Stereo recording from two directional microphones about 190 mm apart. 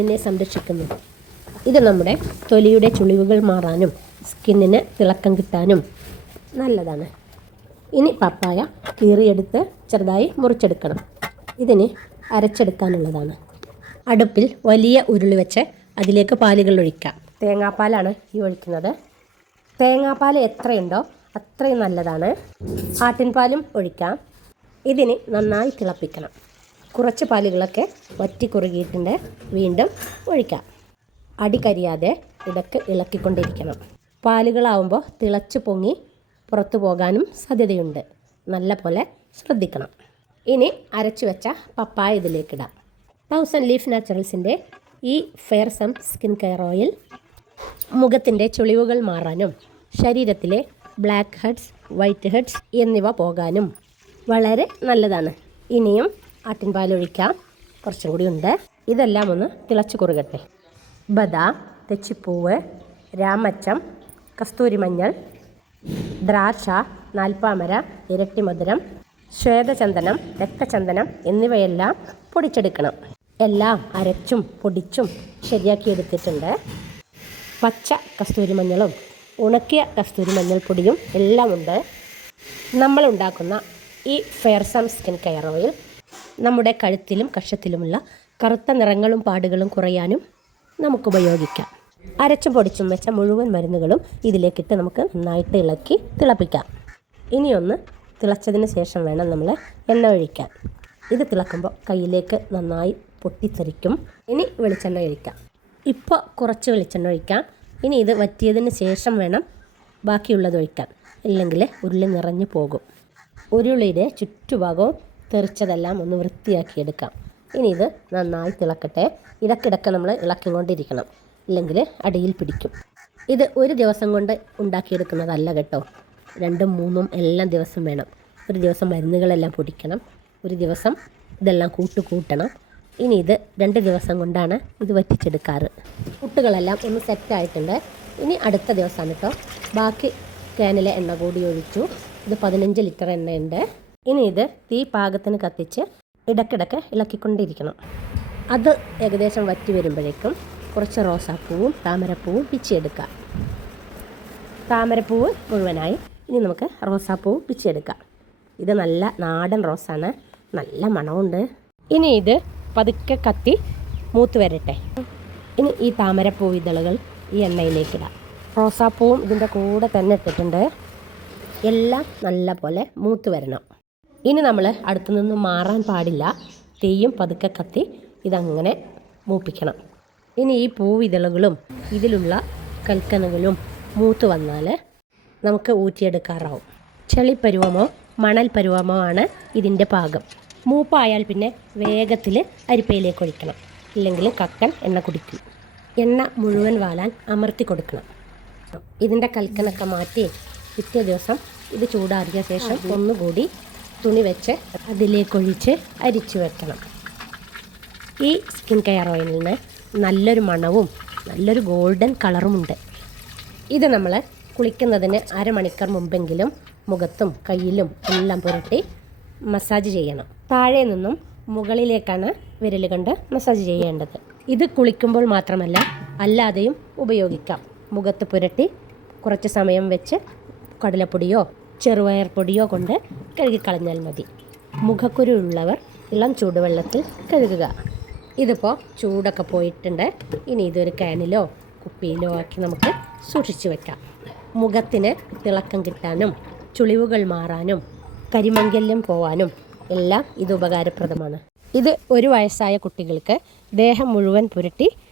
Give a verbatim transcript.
െ സംരക്ഷിക്കുന്നു. ഇത് നമ്മുടെ തൊലിയുടെ ചുളിവുകൾ മാറാനും സ്കിന്നിന് തിളക്കം കിട്ടാനും നല്ലതാണ്. ഇനി പപ്പായ കീറിയെടുത്ത് ചെറുതായി മുറിച്ചെടുക്കണം. ഇതിന് അരച്ചെടുക്കാനുള്ളതാണ്. അടുപ്പിൽ വലിയ ഉരുളി വെച്ച് അതിലേക്ക് പാലുകൾ ഒഴിക്കാം. തേങ്ങാപ്പാലാണ് ഈ ഒഴിക്കുന്നത്. തേങ്ങാപ്പാൽ എത്രയുണ്ടോ അത്രയും നല്ലതാണ്. ആട്ടിൻപാലും ഒഴിക്കാം. ഇതിന് നന്നായി തിളപ്പിക്കണം. കുറച്ച് പാലുകളൊക്കെ വറ്റി കുറുകിയിട്ടുണ്ട്. വീണ്ടും ഒഴിക്കാം. അടി കരിയാതെ ഇടയ്ക്ക് ഇളക്കിക്കൊണ്ടിരിക്കണം. പാലുകളാവുമ്പോൾ തിളച്ച് പൊങ്ങി പുറത്തു പോകാനും സാധ്യതയുണ്ട്. നല്ല പോലെ ശ്രദ്ധിക്കണം. ഇനി അരച്ചു വെച്ച പപ്പായ ഇതിലേക്കിടാം. തൗസൻഡ് ലീഫ് നാച്ചുറൽസിൻ്റെ ഈ fair some skin care oil മുഖത്തിൻ്റെ ചുളിവുകൾ മാറാനും ശരീരത്തിലെ ബ്ലാക്ക് ഹെഡ്സ്, വൈറ്റ് ഹെഡ്സ് എന്നിവ പോകാനും വളരെ നല്ലതാണ്. ഇനിയും ആട്ടിൻപാലൊഴിക്കാം. കുറച്ചും കൂടി ഉണ്ട്. ഇതെല്ലാം ഒന്ന് തിളച്ച് കുറുകട്ടെ. ബദാം, തെച്ചിപ്പൂവ്, രാമച്ചം, കസ്തൂരിമഞ്ഞൾ, ദ്രാക്ഷ, നാൽപ്പാമര, ഇരട്ടിമധുരം, ശ്വേതചന്ദനം, രക്തചന്ദനം എന്നിവയെല്ലാം പൊടിച്ചെടുക്കണം. എല്ലാം അരച്ചും പൊടിച്ചും ശരിയാക്കിയെടുത്തിട്ടുണ്ട്. പച്ച കസ്തൂരിമഞ്ഞളും ഉണക്കിയ കസ്തൂരിമഞ്ഞൾ പൊടിയും എല്ലാം ഉണ്ട്. നമ്മളുണ്ടാക്കുന്ന ഈ fair some skin care oil നമ്മുടെ കഴുത്തിലും കക്ഷത്തിലുമുള്ള കറുത്ത നിറങ്ങളും പാടുകളും കുറയാനും നമുക്ക് ഉപയോഗിക്കാം. അരച്ചും പൊടിച്ചും വെച്ച മുഴുവൻ മരുന്നുകളും ഇതിലേക്കിട്ട് നമുക്ക് നന്നായിട്ട് ഇളക്കി തിളപ്പിക്കാം. ഇനിയൊന്ന് തിളച്ചതിന് ശേഷം വേണം നമ്മൾ എണ്ണ ഒഴിക്കാൻ. ഇത് തിളക്കുമ്പോൾ കയ്യിലേക്ക് നന്നായി പൊട്ടിത്തെറിക്കും. ഇനി വെളിച്ചെണ്ണ ഒഴിക്കാം. ഇപ്പോൾ കുറച്ച് വെളിച്ചെണ്ണ ഒഴിക്കാം. ഇനി ഇത് വറ്റിയതിന് ശേഷം വേണം ബാക്കിയുള്ളത് ഒഴിക്കാൻ. ഇല്ലെങ്കിൽ ഉരുളി നിറഞ്ഞു പോകും. ഉരുളിയുടെ ചുറ്റുഭാഗവും തെറിച്ചതെല്ലാം ഒന്ന് വൃത്തിയാക്കിയെടുക്കാം. ഇനി ഇത് നന്നായി തിളക്കട്ടെ. ഇടയ്ക്കിടയ്ക്ക് നമ്മൾ ഇളക്കിക്കൊണ്ടിരിക്കണം. ഇല്ലെങ്കിൽ അടിയിൽ പിടിക്കും. ഇത് ഒരു ദിവസം കൊണ്ട് ഉണ്ടാക്കിയെടുക്കുന്നതല്ല കേട്ടോ. രണ്ടും മൂന്നും എല്ലാം ദിവസം വേണം. ഒരു ദിവസം മരുന്നുകളെല്ലാം പൊടിക്കണം. ഒരു ദിവസം ഇതെല്ലാം കൂട്ട് കൂട്ടണം. ഇനി ഇത് രണ്ട് ദിവസം കൊണ്ടാണ് ഇത് വറ്റിച്ചെടുക്കാറ്. കൂട്ടുകളെല്ലാം ഒന്ന് സെറ്റായിട്ടുണ്ട്. ഇനി അടുത്ത ദിവസമാണ് കേട്ടോ. ബാക്കി ക്യാനിലെ എണ്ണ കൂടി ഒഴിച്ചു. ഇത് പതിനഞ്ച് ലിറ്റർ എണ്ണയുണ്ട്. ഇനി ഇത് തീ പാകത്തിന് കത്തിച്ച് ഇടയ്ക്കിടയ്ക്ക് ഇളക്കിക്കൊണ്ടിരിക്കണം. അത് ഏകദേശം വറ്റി വരുമ്പോഴേക്കും കുറച്ച് റോസാപ്പൂവും താമരപ്പൂവും പിച്ചിയെടുക്കാം. താമരപ്പൂവ് മുഴുവനായി. ഇനി നമുക്ക് റോസാപ്പൂവ് പിച്ചിയെടുക്കാം. ഇത് നല്ല നാടൻ റോസാണ്. നല്ല മണമുണ്ട്. ഇനി ഇത് പതുക്കെ കത്തി മൂത്ത് വരട്ടെ. ഇനി ഈ താമരപ്പൂവ് ഇതളുകൾ ഈ എണ്ണയിലേക്കിടാം. റോസാപ്പൂവും ഇതിൻ്റെ കൂടെ തന്നെ ഇട്ടിട്ടുണ്ട്. എല്ലാം നല്ല പോലെ മൂത്ത് വരണം. ഇനി നമ്മൾ അടുത്തു നിന്ന് മാറാൻ പാടില്ല. തീയും പതുക്കെ കത്തി ഇതങ്ങനെ മൂപ്പിക്കണം. ഇനി ഈ പൂവിതളുകളും ഇതിലുള്ള കൽക്കനുകളും മൂത്ത് വന്നാൽ നമുക്ക് ഊറ്റിയെടുക്കാറാവും. ചെളിപ്പരുവമോ മണൽ പരുവമോ ആണ് ഇതിൻ്റെ പാകം. മൂപ്പായാൽ പിന്നെ വേഗത്തിൽ അരിപ്പയിലേക്ക് ഒഴിക്കണം. ഇല്ലെങ്കിൽ കക്കൻ എണ്ണ കുടിക്കും. എണ്ണ മുഴുവൻ വാലാൻ അമർത്തി കൊടുക്കണം. ഇതിൻ്റെ കൽക്കനൊക്കെ മാറ്റി പിറ്റേ ദിവസം ഇത് ചൂടാറിയ ശേഷം ഒന്നുകൂടി തുണി വെച്ച് അതിലേക്കൊഴിച്ച് അരിച്ചു വെക്കണം. ഈ സ്കിൻ കെയർ ഓയിലിന് നല്ലൊരു മണവും നല്ലൊരു ഗോൾഡൻ കളറുമുണ്ട്. ഇത് നമ്മൾ കുളിക്കുന്നതിന് അരമണിക്കൂർ മുമ്പെങ്കിലും മുഖത്തും കയ്യിലും എല്ലാം പുരട്ടി മസാജ് ചെയ്യണം. താഴെ നിന്നും മുകളിലേക്കാണ് വിരൽ കൊണ്ട് മസാജ് ചെയ്യേണ്ടത്. ഇത് കുളിക്കുമ്പോൾ മാത്രമല്ല അല്ലാതെയും ഉപയോഗിക്കാം. മുഖത്ത് പുരട്ടി കുറച്ച് സമയം വെച്ച് കടലപ്പൊടിയോ ചെറുപയർ പൊടിയോ കൊണ്ട് കഴുകിക്കളഞ്ഞാൽ മതി. മുഖക്കുരു ഉള്ളവർ ഇളം ചൂടുവെള്ളത്തിൽ കഴുകുക. ഇതിപ്പോൾ ചൂടൊക്കെ പോയിട്ടുണ്ട്. ഇനി ഇതൊരു ക്യാനിലോ കുപ്പിയിലോ ആക്കി നമുക്ക് സൂക്ഷിച്ചു വെക്കാം. മുഖത്തിന് തിളക്കം കിട്ടാനും ചുളിവുകൾ മാറാനും കരിമംഗല്യം പോവാനും എല്ലാം ഇത് ഉപകാരപ്രദമാണ്. ഇത് ഒരു വയസ്സായ കുട്ടികൾക്ക് ദേഹം മുഴുവൻ പുരട്ടി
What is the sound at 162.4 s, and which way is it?
Speech, 25° right (ahead or behind).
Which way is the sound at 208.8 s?
30° right (ahead or behind).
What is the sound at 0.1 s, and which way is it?
A woman's voice, 30° right (ahead or behind).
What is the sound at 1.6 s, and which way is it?
A woman's voice, 20° right (ahead or behind).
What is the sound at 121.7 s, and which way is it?
A woman's voice, 25° right (ahead or behind).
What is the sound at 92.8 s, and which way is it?
A woman's voice, 25° right (ahead or behind).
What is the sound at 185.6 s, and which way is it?
Speech, 30° right (ahead or behind).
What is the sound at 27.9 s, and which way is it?
Speech, centre (ahead or behind).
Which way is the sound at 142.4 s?
25° right (ahead or behind).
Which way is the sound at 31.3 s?
20° right (ahead or behind).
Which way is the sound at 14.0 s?
20° right (ahead or behind).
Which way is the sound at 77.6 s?
20° right (ahead or behind).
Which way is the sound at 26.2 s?
Centre (ahead or behind).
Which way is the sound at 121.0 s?
15° right (ahead or behind).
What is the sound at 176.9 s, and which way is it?
A woman's voice, 25° right (ahead or behind).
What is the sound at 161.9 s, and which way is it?
Speech, 20° right (ahead or behind).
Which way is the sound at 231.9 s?
25° right (ahead or behind).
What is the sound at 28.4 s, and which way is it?
A woman's voice, 25° right (ahead or behind).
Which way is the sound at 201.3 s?
25° right (ahead or behind).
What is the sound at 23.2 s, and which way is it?
A woman's voice, 15° right (ahead or behind).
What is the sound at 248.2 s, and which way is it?
A woman's voice, 20° right (ahead or behind).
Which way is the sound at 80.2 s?
Centre (ahead or behind).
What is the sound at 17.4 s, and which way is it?
A woman's voice, 15° right (ahead or behind).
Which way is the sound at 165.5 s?
20° right (ahead or behind).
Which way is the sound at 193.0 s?
Centre (ahead or behind).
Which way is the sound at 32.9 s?
25° right (ahead or behind).